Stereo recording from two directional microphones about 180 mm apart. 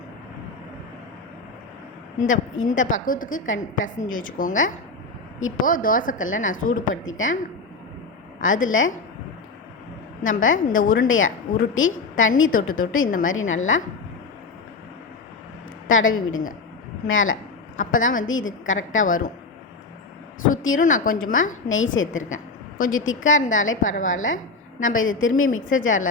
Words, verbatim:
இந்த இந்த பக்குவத்துக்கு கண் பிசைஞ்சு வச்சுக்கோங்க. இப்போது தோசைக்கல்லை நான் சூடுபடுத்திட்டேன். அதில் நம்ம இந்த உருண்டையை உருட்டி தண்ணி தொட்டு தொட்டு இந்த மாதிரி நல்லா தடவி விடுங்க மேலே. அப்போ தான் வந்து இது கரெக்டாக வரும். சுற்றிலும் நான் கொஞ்சமாக நெய் சேர்த்துருக்கேன். கொஞ்சம் திக்காக இருந்தாலே பரவாயில்ல. நம்ம இது திரும்பி மிக்சர் ஜாரில்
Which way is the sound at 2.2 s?
90° left.